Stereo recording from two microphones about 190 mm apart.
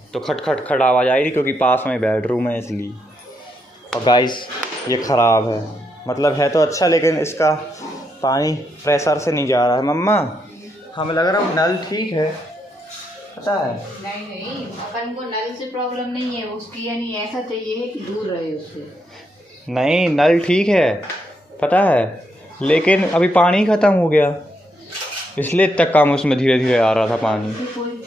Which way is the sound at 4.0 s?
25° left (ahead or behind).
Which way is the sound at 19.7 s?
Centre (ahead or behind).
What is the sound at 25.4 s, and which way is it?
A man's voice, 10° left (ahead or behind).